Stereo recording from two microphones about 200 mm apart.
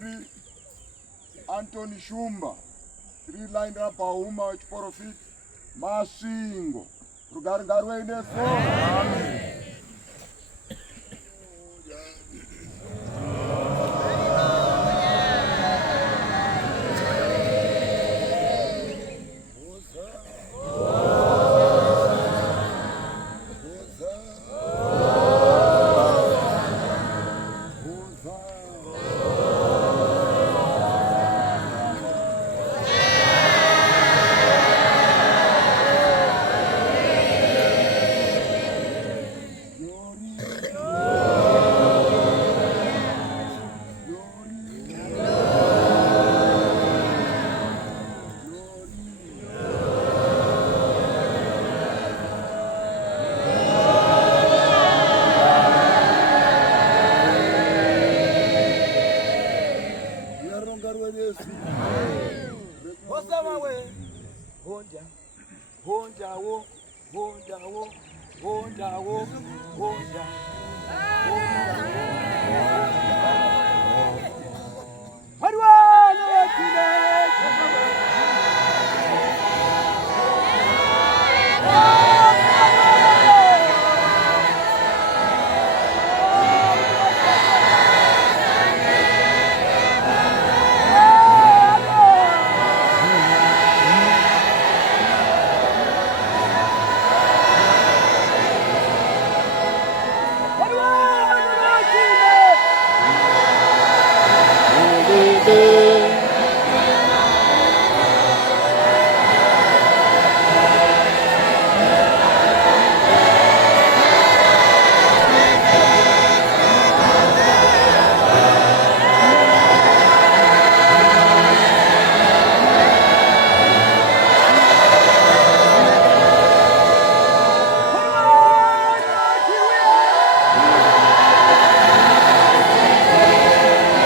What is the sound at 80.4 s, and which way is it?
Crowd, 60° right (ahead or behind).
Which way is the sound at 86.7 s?
55° right (ahead or behind).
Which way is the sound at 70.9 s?
55° right (ahead or behind).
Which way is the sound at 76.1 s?
55° right (ahead or behind).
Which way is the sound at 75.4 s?
5° right (ahead or behind).